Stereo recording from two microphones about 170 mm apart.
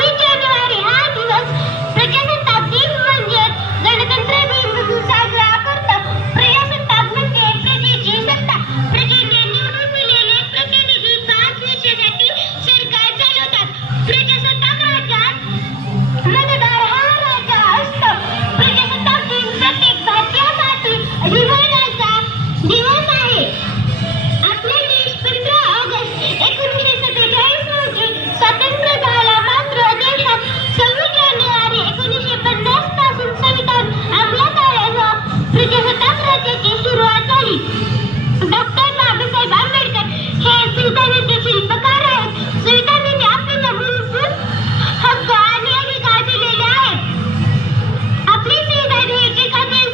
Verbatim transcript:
जानेवारी हा दिवस प्रजासत्ताक दिन म्हणजे गणतंत्र दिन साजरा करतात. प्रजासत्ताक म्हणजे प्रजेची सत्ता. प्रजेने निवडून दिलेले प्रतिनिधी पाच वर्षासाठी सरकार चालवतात. प्रजासत्ताक राज्यात मतदार हा राजा असतो. प्रजासत्ताक दिन प्रत्येक भारतीयासाठी अभिमानाचा दिवस आहे. आपला देश पंधरा ऑगस्ट एकोणीसशे सत्तेचाळीस रोजी स्वतंत्र झाला. मात्र देशात सव्वीस जानेवारी एकोणीसशे पन्नास पासून संविधान अंमलात आल्यानं प्रजासत्ताक राज्याची सुरुवात झाली. डॉक्टर बाबासाहेब आंबेडकर हे संविधानाचे शिल्पकार आहेत. संविधानाने आपल्याला मूलभूत हक्क आणि अधिकार दिलेले आहेत. आपले संविधान हे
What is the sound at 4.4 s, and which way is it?
Music, 10° left (ahead or behind).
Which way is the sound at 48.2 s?
5° left (ahead or behind).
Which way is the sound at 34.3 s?
5° left (ahead or behind).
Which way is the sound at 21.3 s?
20° right (ahead or behind).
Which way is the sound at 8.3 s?
65° left (ahead or behind).